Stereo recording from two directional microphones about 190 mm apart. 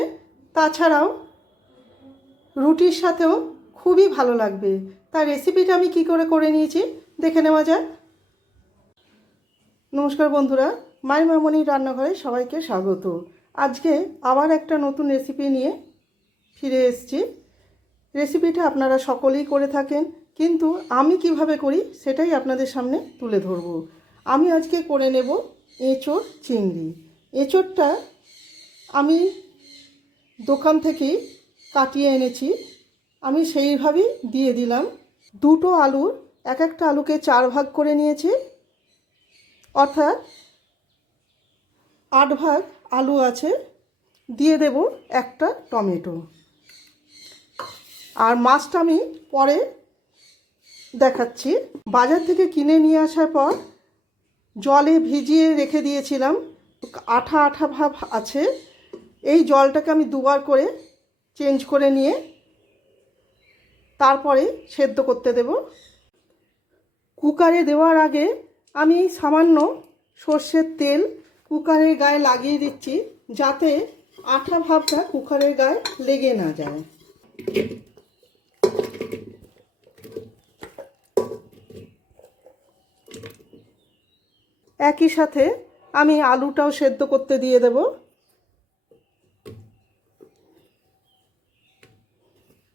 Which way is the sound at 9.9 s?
Centre (ahead or behind).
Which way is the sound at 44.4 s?
5° left (ahead or behind).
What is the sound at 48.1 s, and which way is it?
Speech, centre (ahead or behind).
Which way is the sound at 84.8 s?
10° left (ahead or behind).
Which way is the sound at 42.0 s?
35° right (ahead or behind).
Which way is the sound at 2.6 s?
Centre (ahead or behind).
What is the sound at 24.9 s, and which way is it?
A woman's voice, 25° right (ahead or behind).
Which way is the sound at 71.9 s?
35° left (ahead or behind).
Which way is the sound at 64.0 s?
Centre (ahead or behind).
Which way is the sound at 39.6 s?
10° left (ahead or behind).